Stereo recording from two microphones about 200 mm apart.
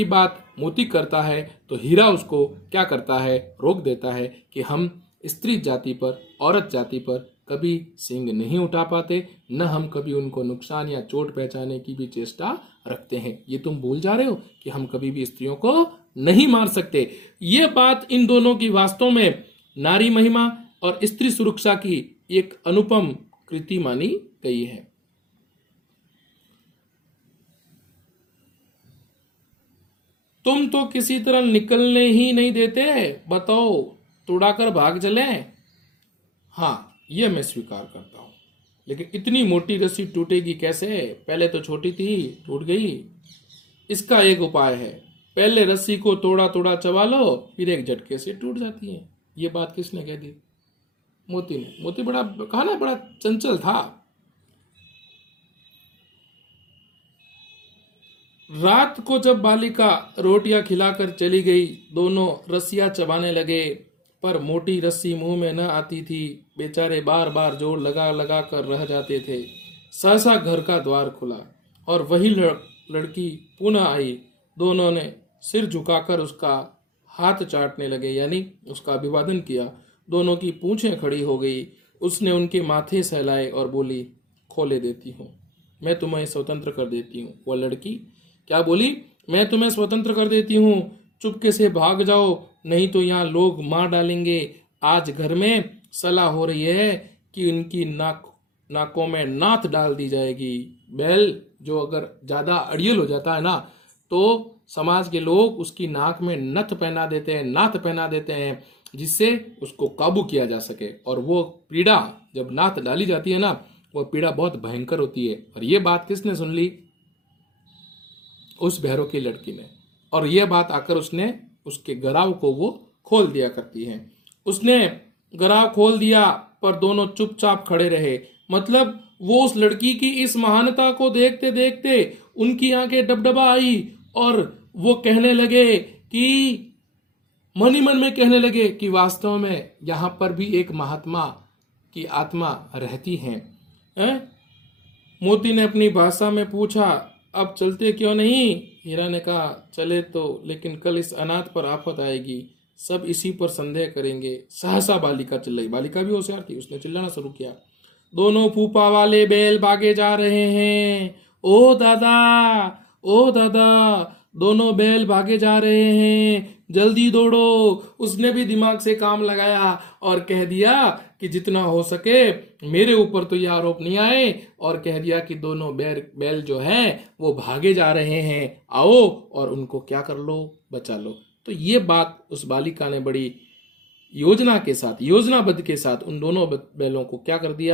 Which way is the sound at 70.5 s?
40° left (ahead or behind).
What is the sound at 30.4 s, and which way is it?
Speech, 35° left (ahead or behind).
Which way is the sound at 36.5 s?
40° left (ahead or behind).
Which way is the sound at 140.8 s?
25° left (ahead or behind).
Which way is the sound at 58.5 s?
40° left (ahead or behind).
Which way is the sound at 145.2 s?
40° left (ahead or behind).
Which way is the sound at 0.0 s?
30° left (ahead or behind).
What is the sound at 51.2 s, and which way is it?
Speech, 30° left (ahead or behind).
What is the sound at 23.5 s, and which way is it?
Speech, 30° left (ahead or behind).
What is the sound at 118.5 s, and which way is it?
Speech, 25° left (ahead or behind).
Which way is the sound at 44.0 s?
40° left (ahead or behind).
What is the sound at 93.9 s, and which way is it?
Speech, 40° left (ahead or behind).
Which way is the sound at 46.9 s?
35° left (ahead or behind).